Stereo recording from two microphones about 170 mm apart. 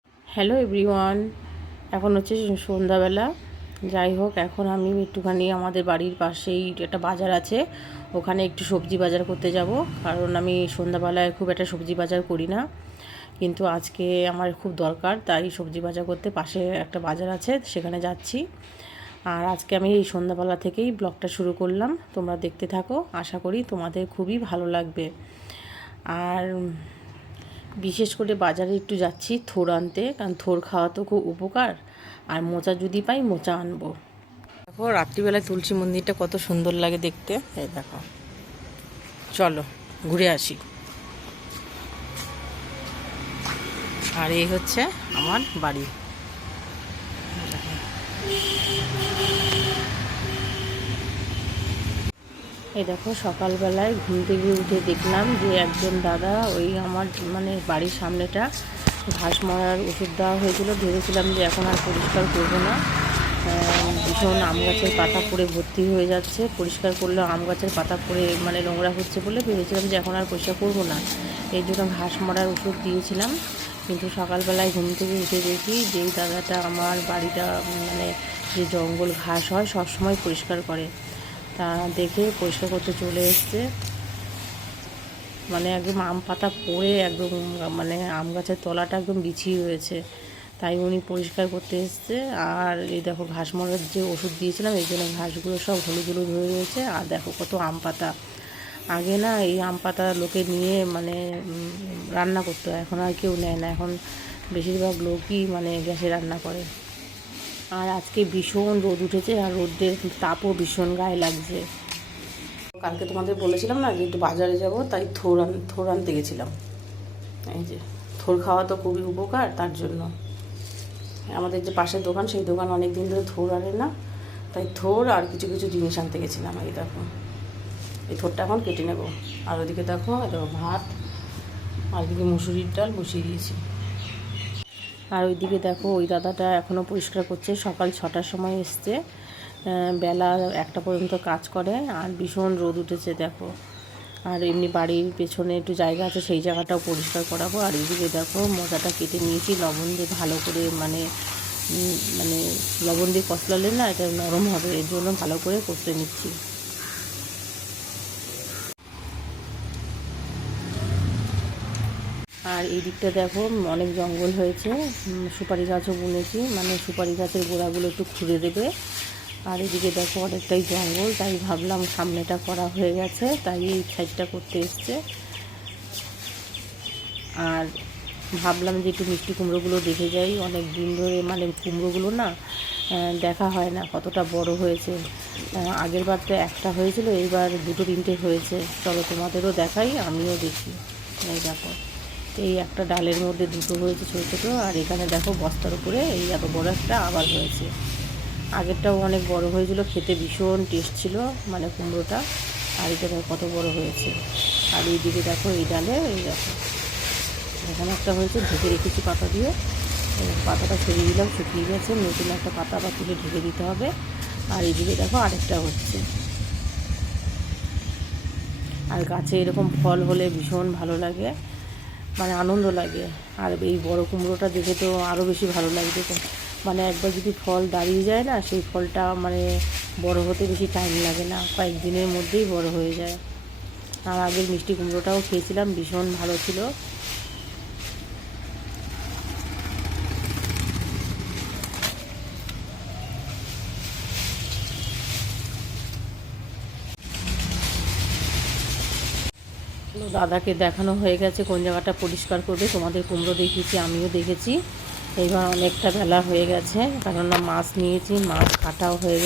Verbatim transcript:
Hello everyone, এখন হচ্ছে সন্ধ্যাবেলা। যাই হোক, এখন আমি একটুখানি আমাদের বাড়ির পাশেই একটা বাজার আছে, ওখানে একটু সবজি বাজার করতে যাব। কারণ আমি সন্ধ্যাবেলায় খুব একটা সবজি বাজার করি না, কিন্তু আজকে আমার খুব দরকার, তাই সবজি বাজার করতে পাশে একটা বাজার আছে, সেখানে যাচ্ছি। আর আজকে আমি এই সন্ধ্যাবেলা থেকেই ব্লগটা শুরু করলাম, তোমরা দেখতে থাকো, আশা করি তোমাদের খুবই ভালো লাগবে। আর বিশেষ করে বাজারে একটু যাচ্ছি থোর আনতে, কারণ থোর খাওয়া তো খুব উপকার। আর মোচা যদি পাই মোচা আনবো। দেখো রাত্রিবেলায় তুলসী মন্দিরটা কত সুন্দর লাগে দেখতে, এই দেখো। চলো ঘুরে আসি। আর এই হচ্ছে আমার বাড়ি। এই দেখো, সকালবেলায় ঘুম থেকে উঠে দেখলাম যে একজন দাদা ওই আমার মানে বাড়ির সামনেটা ঘাস মারার ওষুধ দেওয়া হয়েছিল। ভেবেছিলাম যে এখন আর পরিষ্কার করবো না, ভীষণ আম গাছের পাতা পড়ে ভর্তি হয়ে যাচ্ছে, পরিষ্কার করলেও আম গাছের পাতা পড়ে মানে নোংরা হচ্ছে বলে ভেবেছিলাম যে এখন আর পরিষ্কার করবো না, এই জন্য ঘাস মারার ওষুধ দিয়েছিলাম। কিন্তু সকালবেলায় ঘুম থেকে উঠে দেখি যে এই দাদাটা আমার বাড়িটা মানে যে জঙ্গল ঘাস হয় সবসময় পরিষ্কার করে, তা দেখে পরিষ্কার করতে চলে এসছে। মানে একদম আম পাতা পড়ে একদম মানে আম গাছের তলাটা একদম বিছিয়ে রয়েছে, তাই উনি পরিষ্কার করতে এসছে। আর এই দেখো ঘাস মারার যে ওষুধ দিয়েছিলাম এই জন্য ঘাসগুলো সব হলুদ হলুদ হয়ে রয়েছে। আর দেখো কত আম পাতা, আগে না এই আম পাতা লোকে নিয়ে মানে রান্না করতো, এখন আর কেউ নেয় না, এখন বেশিরভাগ লোকই মানে গ্যাসে রান্না করে। আর আজকে ভীষণ রোদ উঠেছে, আর রোদের তাপও ভীষণ গায়ে লাগছে। কালকে তোমাদের বলেছিলাম না যে একটু বাজারে যাব, তাই থোর আন থোর আনতে গেছিলাম। এই যে থোর খাওয়া তো খুবই উপকার, তার জন্য আমাদের যে পাশের দোকান সেই দোকান অনেক দিন ধরে থোর আনে না, তাই থোর আর কিছু কিছু জিনিস আনতে গেছিলাম। এই দেখো এই থোরটা এখন কেটে নেব। আর ওদিকে দেখো দেখো ভাত, আর ওদিকে মুসুরির ডাল বসিয়ে দিয়েছি। আর ওইদিকে দেখো ওই দাদাটা এখনও পরিষ্কার করছে, সকাল ছটার সময় এসছে, বেলা একটা পর্যন্ত কাজ করে। আর ভীষণ রোদ উঠেছে দেখো। আর এমনি বাড়ির পেছনে একটু জায়গা আছে, সেই জায়গাটাও পরিষ্কার করাবো। আর এইদিকে দেখো মোচাটা কেটে নিয়েছি, লবণ দিয়ে ভালো করে মানে মানে লবণ দিয়ে কষলালে না এটা নরম হবে, এর জন্য ভালো করে কষতে নিচ্ছি। আর এই দিকটা দেখো অনেক জঙ্গল হয়েছে, সুপারি গাছও বুনেছি, মানে সুপারি গাছের গোড়াগুলো একটু খুঁড়ে দেবে। আর এদিকে দেখো অনেকটাই জঙ্গল, তাই ভাবলাম সামনেটা করা হয়ে গেছে, তাই এই সাইডটা করতে এসছে। আর ভাবলাম যে একটু মিষ্টি কুমড়োগুলো দেখে যাই, অনেক দিন ধরে মানে কুমড়োগুলো না দেখা হয় না কতটা বড় হয়েছে। আগের বার তো একটা হয়েছিল, এইবার দুটো তিনটে হয়েছে। চলো তোমাদেরও দেখাই, আমিও দেখি। এই দেখো এই একটা ডালের মধ্যে দুটো হয়েছে ছোটো ছোটো, আর এখানে দেখো বস্তার উপরে এই এত বড় একটা আবার হয়েছে। আগেরটাও অনেক বড় হয়েছিল, খেতে ভীষণ টেস্ট ছিল মানে কুমড়োটা। আর এটা দেখো কত বড় হয়েছে। আর এইদিকে দেখো এই ডালে এই দেখো এখানে একটা হয়েছে, ঢেকে রেখেছি পাতা দিয়ে, পাতাটা ছড়িয়ে দিলাম, শুকিয়ে গেছে, নতুন একটা পাতা আবার তুলে ঢেকে দিতে হবে। আর এইদিকে দেখো আরেকটা হচ্ছে। আর গাছে এরকম ফল হলে ভীষণ ভালো লাগে, মানে আনন্দ লাগে। আর এই বড় কুমড়োটা দেখে তো আরও বেশি ভালো লাগবে, মানে একবার যদি ফল দাঁড়িয়ে যায় না, সেই ফলটা মানে বড় হতে বেশি টাইম লাগে না, কয়েকদিনের মধ্যেই বড় হয়ে যায়। আর আগের মিষ্টি কুমড়োটাও খেয়েছিলাম, ভীষণ ভালো ছিল। দাদাকে দেখানো হয়ে গেছে কোন জায়গাটা পরিষ্কার করবে, তোমাদের কুমড়ো দেখিয়েছি, আমিও দেখেছি। এইবার অনেকটা বেলা হয়ে গেছে, কারণ না মাছ নিয়েছি, মাছ কাটাও হয়ে গেছে।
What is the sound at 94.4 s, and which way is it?
Speech, 5° right (ahead or behind).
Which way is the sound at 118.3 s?
5° left (ahead or behind).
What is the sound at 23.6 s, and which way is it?
Speech, 5° right (ahead or behind).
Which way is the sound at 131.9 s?
Centre (ahead or behind).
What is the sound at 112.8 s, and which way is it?
Speech, 5° left (ahead or behind).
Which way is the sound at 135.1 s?
5° right (ahead or behind).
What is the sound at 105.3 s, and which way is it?
Speech, 5° right (ahead or behind).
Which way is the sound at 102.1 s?
5° right (ahead or behind).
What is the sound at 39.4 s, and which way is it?
Speech, centre (ahead or behind).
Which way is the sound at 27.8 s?
5° right (ahead or behind).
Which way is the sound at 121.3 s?
5° left (ahead or behind).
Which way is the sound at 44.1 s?
Centre (ahead or behind).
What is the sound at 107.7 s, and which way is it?
Speech, 10° right (ahead or behind).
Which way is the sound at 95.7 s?
5° right (ahead or behind).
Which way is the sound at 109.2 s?
10° right (ahead or behind).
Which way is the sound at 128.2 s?
5° left (ahead or behind).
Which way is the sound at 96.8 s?
5° right (ahead or behind).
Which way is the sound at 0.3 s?
5° right (ahead or behind).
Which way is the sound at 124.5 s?
5° left (ahead or behind).